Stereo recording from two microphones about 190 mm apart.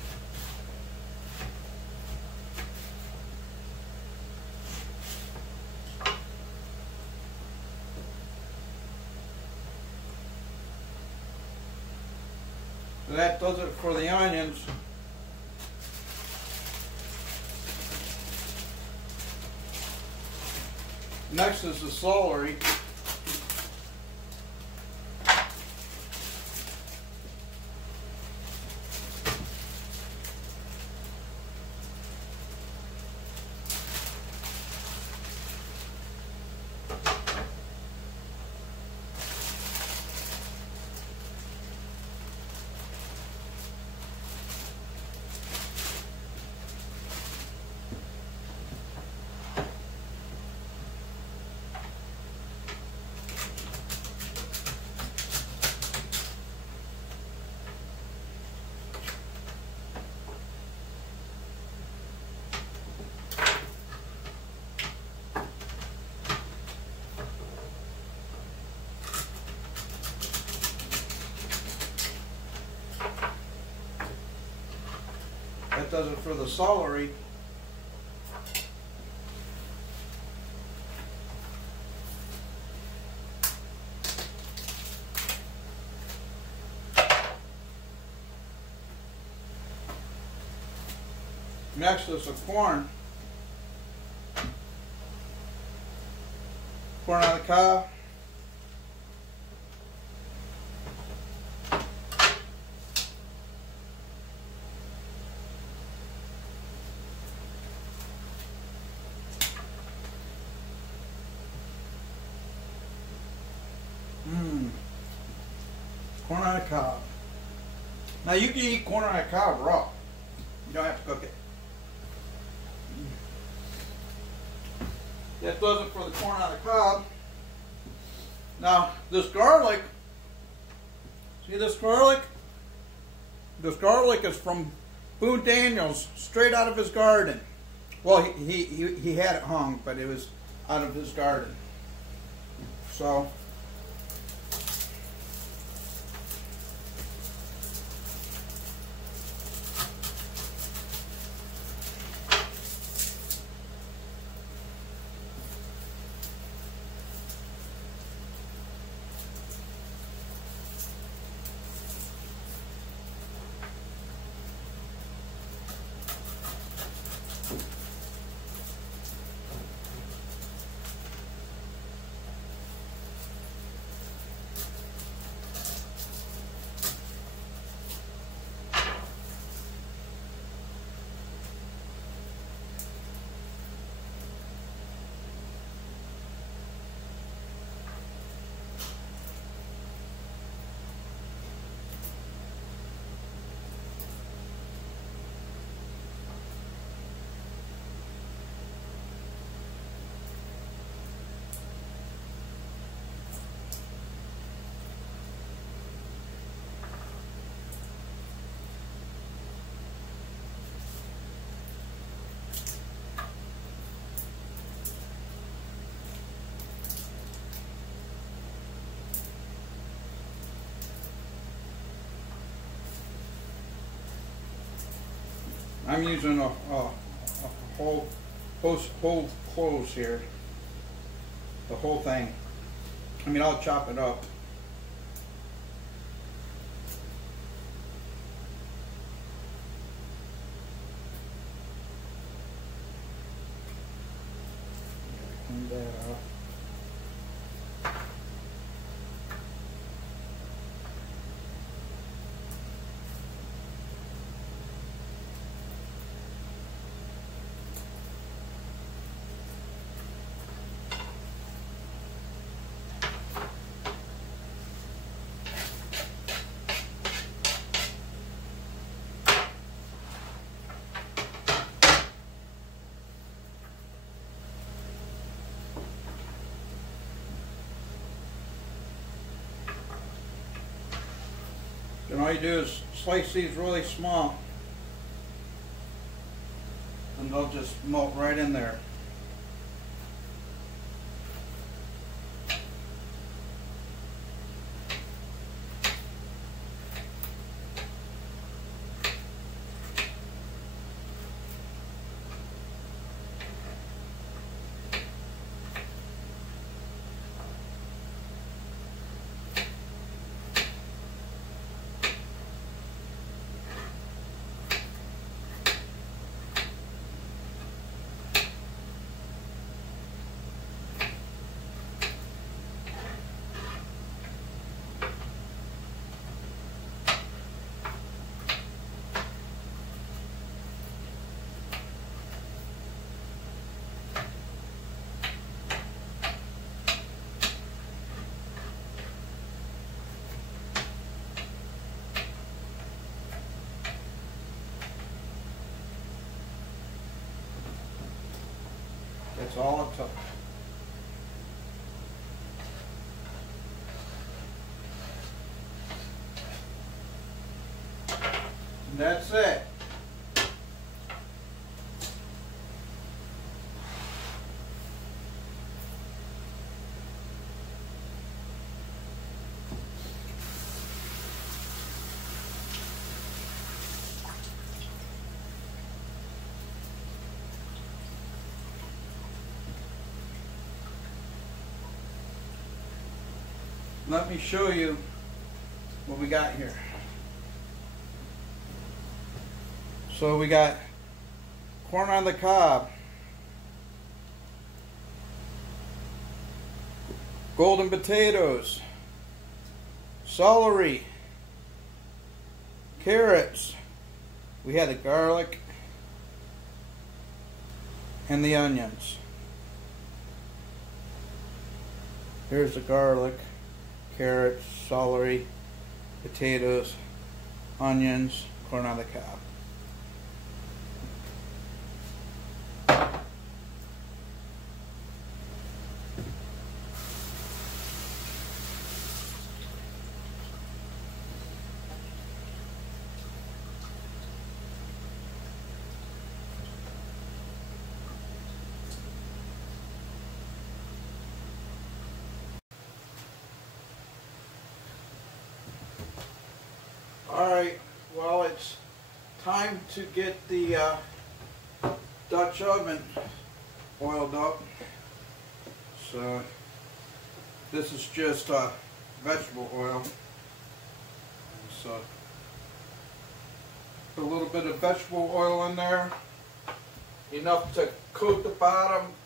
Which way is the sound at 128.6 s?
5° right (ahead or behind).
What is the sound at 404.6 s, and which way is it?
Speech, 10° right (ahead or behind).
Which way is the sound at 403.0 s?
10° right (ahead or behind).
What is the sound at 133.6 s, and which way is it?
A man's voice, 15° right (ahead or behind).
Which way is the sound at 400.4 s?
10° right (ahead or behind).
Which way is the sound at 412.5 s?
15° right (ahead or behind).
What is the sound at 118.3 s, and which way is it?
Speech, 25° right (ahead or behind).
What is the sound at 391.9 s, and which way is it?
Speech, 10° right (ahead or behind).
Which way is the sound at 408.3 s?
10° right (ahead or behind).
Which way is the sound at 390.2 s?
10° right (ahead or behind).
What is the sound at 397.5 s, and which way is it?
Speech, 10° right (ahead or behind).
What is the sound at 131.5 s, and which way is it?
Speech, 20° right (ahead or behind).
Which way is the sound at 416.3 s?
10° right (ahead or behind).